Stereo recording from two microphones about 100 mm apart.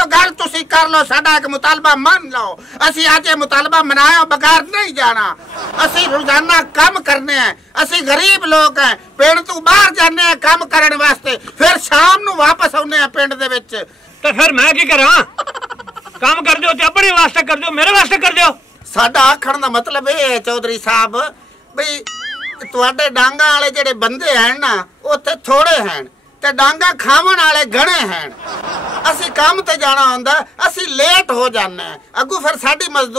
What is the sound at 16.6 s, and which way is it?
Speech, 5° left (ahead or behind).